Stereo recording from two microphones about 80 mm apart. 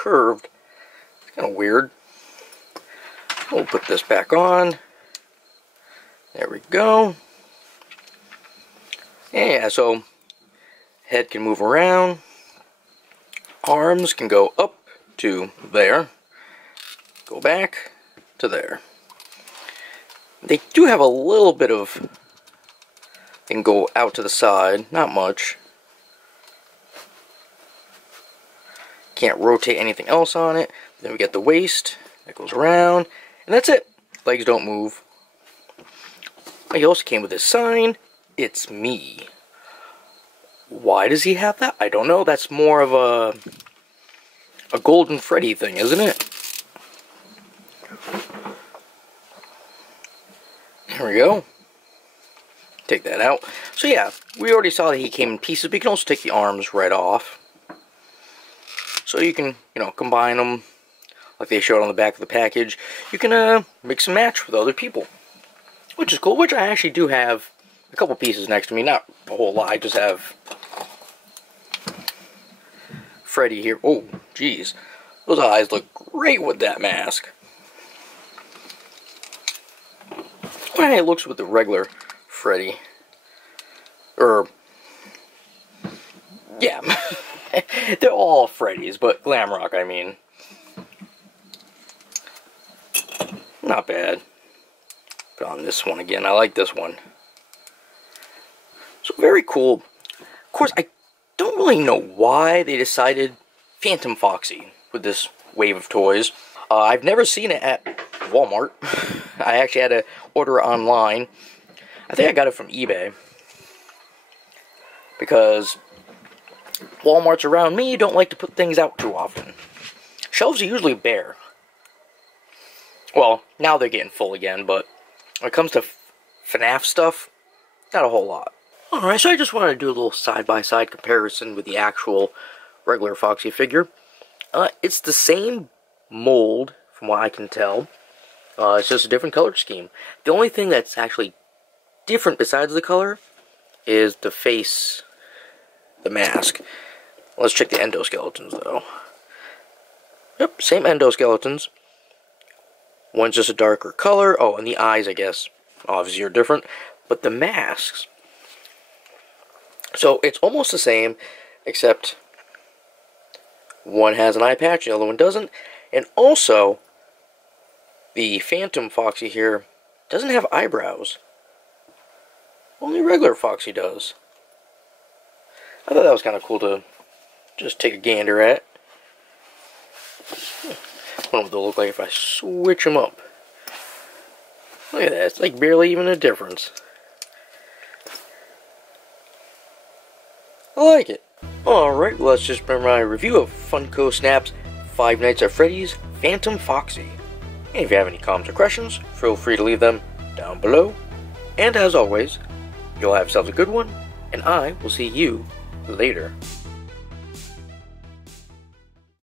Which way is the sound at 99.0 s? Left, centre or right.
Centre.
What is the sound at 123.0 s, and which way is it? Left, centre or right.
Speech, centre.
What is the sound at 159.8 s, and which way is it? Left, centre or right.
Speech, centre.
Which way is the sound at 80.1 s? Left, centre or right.
Centre.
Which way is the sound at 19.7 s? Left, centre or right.
Centre.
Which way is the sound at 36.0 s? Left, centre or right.
Centre.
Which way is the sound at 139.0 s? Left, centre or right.
Left.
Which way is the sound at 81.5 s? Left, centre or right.
Centre.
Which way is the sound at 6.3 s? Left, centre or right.
Centre.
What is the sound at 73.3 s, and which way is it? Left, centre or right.
Speech, centre.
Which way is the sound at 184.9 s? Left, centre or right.
Centre.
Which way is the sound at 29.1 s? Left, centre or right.
Centre.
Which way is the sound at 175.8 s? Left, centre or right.
Centre.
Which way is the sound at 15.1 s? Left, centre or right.
Centre.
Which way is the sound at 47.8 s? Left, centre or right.
Centre.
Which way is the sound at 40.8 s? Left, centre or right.
Centre.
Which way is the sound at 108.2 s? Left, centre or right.
Centre.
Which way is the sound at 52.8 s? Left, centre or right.
Centre.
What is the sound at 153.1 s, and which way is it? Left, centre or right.
Speech, centre.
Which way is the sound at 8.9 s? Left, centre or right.
Centre.